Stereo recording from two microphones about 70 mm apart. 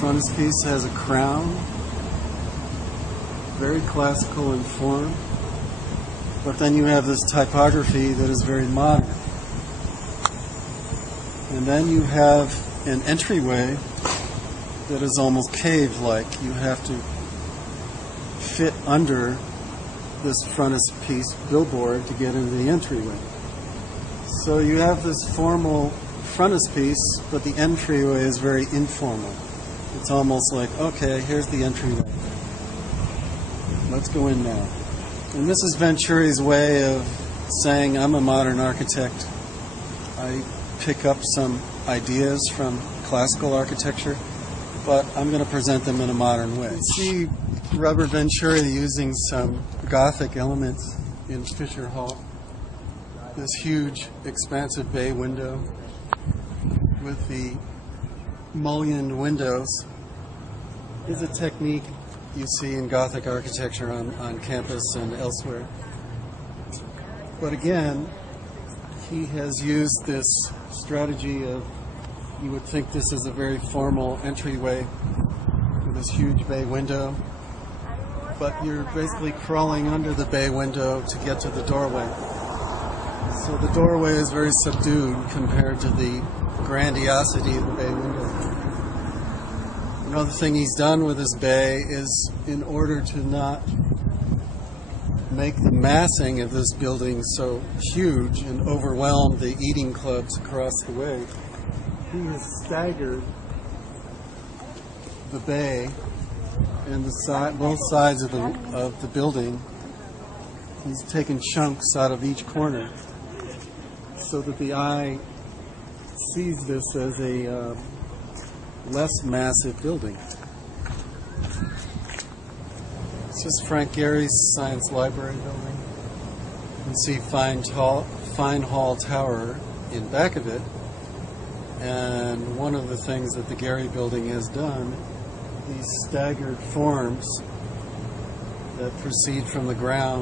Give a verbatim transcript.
Frontispiece has a crown, very classical in form, but then you have this typography that is very modern. And then you have an entryway that is almost cave-like. You have to fit under this frontispiece billboard to get into the entryway. So you have this formal frontispiece, but the entryway is very informal. It's almost like, okay, here's the entryway. Let's go in now. And this is Venturi's way of saying, I'm a modern architect. I pick up some ideas from classical architecture, but I'm going to present them in a modern way. You see Robert Venturi using some Gothic elements in Fisher Hall. This huge, expansive bay window with the mullioned windows is a technique you see in Gothic architecture on, on campus and elsewhere. But again, he has used this strategy of, you would think this is a very formal entryway with this huge bay window, but you're basically crawling under the bay window to get to the doorway. So the doorway is very subdued compared to the grandiosity of the bay window. Another thing he's done with this bay is, in order to not make the massing of this building so huge and overwhelm the eating clubs across the way, he has staggered the bay and the side, both sides of the, of the building. He's taken chunks out of each corner so that the eye sees this as a uh, less massive building. This is Frank Gehry's Science Library building. You can see Fine, Tall, Fine Hall Tower in back of it. And one of the things that the Gehry building has done, these staggered forms that proceed from the ground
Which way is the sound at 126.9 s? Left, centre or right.
Centre.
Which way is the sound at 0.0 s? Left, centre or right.
Left.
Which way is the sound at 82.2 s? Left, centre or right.
Right.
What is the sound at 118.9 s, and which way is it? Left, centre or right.
Speech, right.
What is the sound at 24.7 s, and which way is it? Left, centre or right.
Speech, left.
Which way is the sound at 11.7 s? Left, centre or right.
Centre.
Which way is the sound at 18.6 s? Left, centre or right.
Left.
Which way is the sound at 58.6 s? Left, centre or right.
Centre.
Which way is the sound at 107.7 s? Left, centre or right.
Centre.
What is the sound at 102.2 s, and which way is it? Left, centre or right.
Speech, left.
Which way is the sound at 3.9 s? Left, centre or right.
Left.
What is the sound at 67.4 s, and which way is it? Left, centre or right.
Speech, centre.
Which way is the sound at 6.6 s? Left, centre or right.
Left.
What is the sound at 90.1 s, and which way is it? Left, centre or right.
Speech, centre.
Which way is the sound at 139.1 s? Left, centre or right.
Centre.